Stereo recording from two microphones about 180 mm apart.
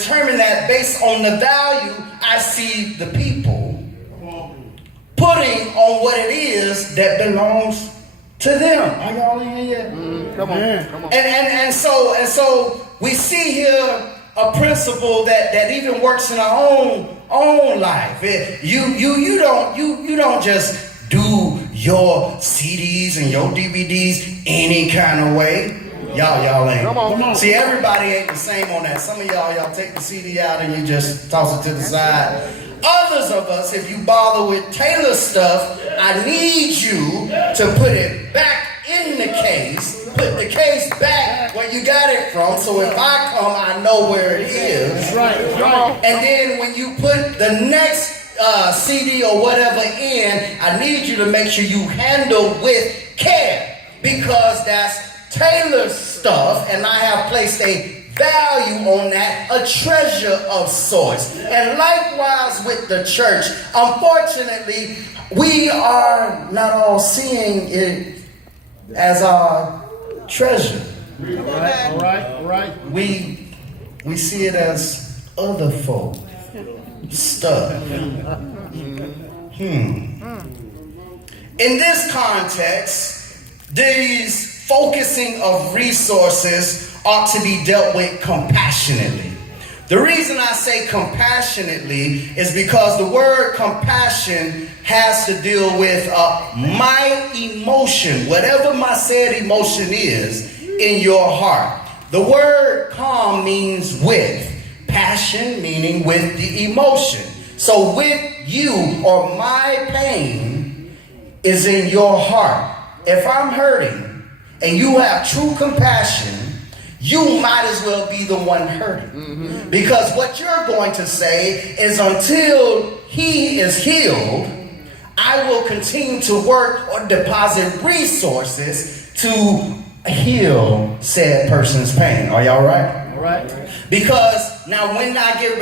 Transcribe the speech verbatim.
determine that based on the value I see the people putting on what it is that belongs to them. Are y'all in here yet? Mm, come on, yeah. come on. And, and and so and so we see here a principle that, that even works in our own own life. It, you you you don't you you don't just do your C Ds and your D V Ds any kind of way. Y'all y'all ain't. Come on, come on. See, everybody ain't the same on that. Some of y'all y'all take the C D out and you just toss it to the side. Others of us, if you bother with Taylor stuff, I need you to put it back in the case, put the case back where you got it from, so if I come, I know where it is. Right, right. And then when you put the next uh, C D or whatever in, I need you to make sure you handle with care, because that's Taylor's stuff, and I have placed a value on that, a treasure of sorts. And likewise with the church, unfortunately, we are not all seeing it as our treasure. All right, all right, all right. We we see it as other folk stuff. Hmm. In this context, these focusing of resources ought to be dealt with compassionately. The reason I say compassionately is because the word compassion has to deal with uh, my emotion, whatever my said emotion is in your heart. The word calm means with, passion meaning with the emotion. So with you or my pain is in your heart. If I'm hurting and you have true compassion, you might as well be the one hurting. Mm-hmm. Because what you're going to say is, until he is healed, I will continue to work or deposit resources to heal said person's pain. Are y'all right? All right. Because now when I get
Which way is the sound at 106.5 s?
30° right (ahead or behind).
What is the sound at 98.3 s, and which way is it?
A man's voice, 40° right (ahead or behind).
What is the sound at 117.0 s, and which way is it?
Speech, 25° right (ahead or behind).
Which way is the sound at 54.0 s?
30° right (ahead or behind).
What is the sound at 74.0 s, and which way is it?
A woman's voice, 35° right (ahead or behind).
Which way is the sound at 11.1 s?
35° right (ahead or behind).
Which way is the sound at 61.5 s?
25° right (ahead or behind).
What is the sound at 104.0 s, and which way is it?
Speech, 35° right (ahead or behind).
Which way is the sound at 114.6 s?
25° right (ahead or behind).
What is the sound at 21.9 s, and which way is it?
Speech, 40° right (ahead or behind).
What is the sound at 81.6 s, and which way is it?
A woman's voice, 35° right (ahead or behind).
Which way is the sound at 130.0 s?
25° right (ahead or behind).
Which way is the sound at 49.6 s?
30° right (ahead or behind).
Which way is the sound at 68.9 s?
30° right (ahead or behind).